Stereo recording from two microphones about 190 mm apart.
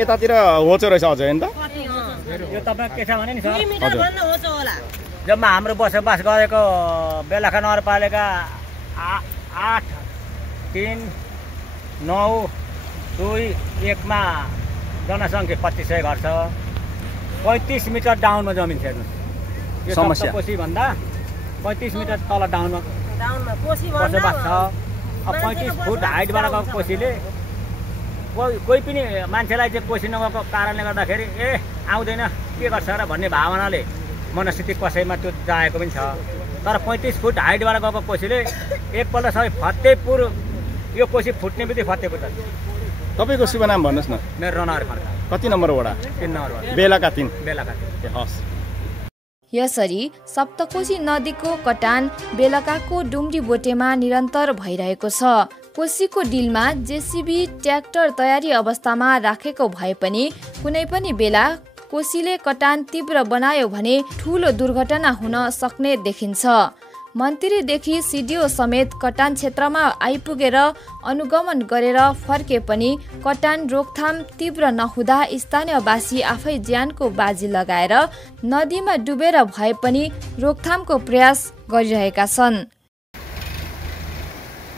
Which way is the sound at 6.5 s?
15° left (ahead or behind).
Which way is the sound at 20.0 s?
15° left (ahead or behind).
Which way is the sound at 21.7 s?
5° right (ahead or behind).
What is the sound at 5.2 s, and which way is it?
Speech, centre (ahead or behind).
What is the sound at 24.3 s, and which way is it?
Speech, 10° right (ahead or behind).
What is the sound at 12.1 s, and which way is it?
Speech, centre (ahead or behind).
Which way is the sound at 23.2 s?
10° left (ahead or behind).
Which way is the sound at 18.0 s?
5° right (ahead or behind).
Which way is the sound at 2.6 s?
35° right (ahead or behind).